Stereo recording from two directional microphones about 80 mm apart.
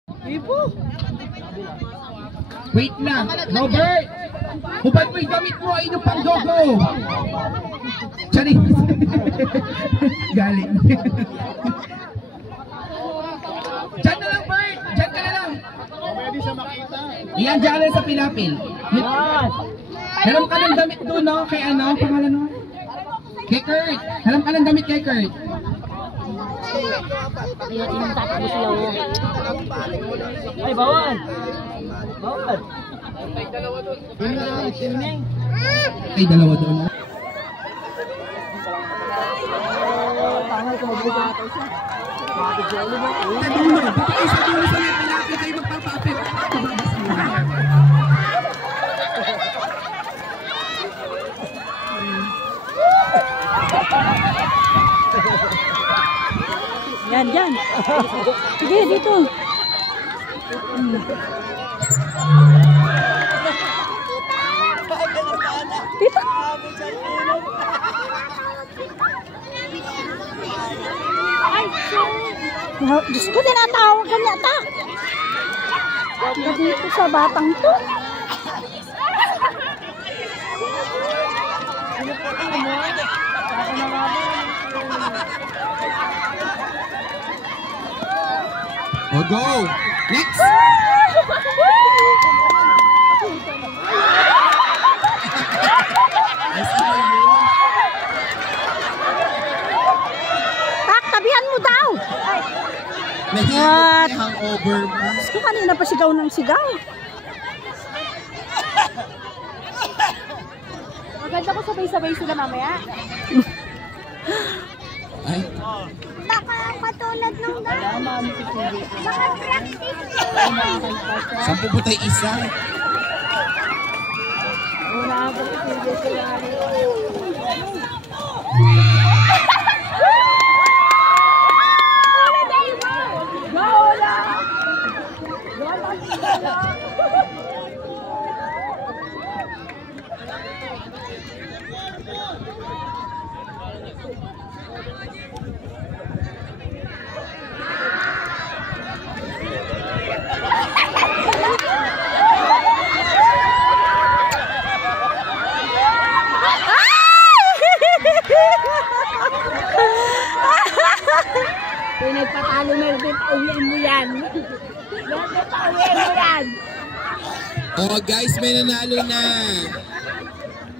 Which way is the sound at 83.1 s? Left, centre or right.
Centre.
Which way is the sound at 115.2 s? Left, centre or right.
Centre.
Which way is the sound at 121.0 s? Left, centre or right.
Centre.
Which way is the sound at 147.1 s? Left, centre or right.
Right.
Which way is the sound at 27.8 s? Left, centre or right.
Right.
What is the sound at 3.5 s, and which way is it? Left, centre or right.
A man's voice, centre.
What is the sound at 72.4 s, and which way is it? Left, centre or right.
Run, centre.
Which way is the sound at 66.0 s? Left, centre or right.
Left.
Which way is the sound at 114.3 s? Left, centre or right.
Left.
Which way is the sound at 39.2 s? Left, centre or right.
Right.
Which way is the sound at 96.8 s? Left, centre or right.
Centre.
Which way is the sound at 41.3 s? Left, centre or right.
Right.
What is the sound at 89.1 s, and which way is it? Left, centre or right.
Speech, centre.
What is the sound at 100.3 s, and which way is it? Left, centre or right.
Run, centre.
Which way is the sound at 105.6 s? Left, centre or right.
Left.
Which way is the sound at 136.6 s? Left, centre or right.
Right.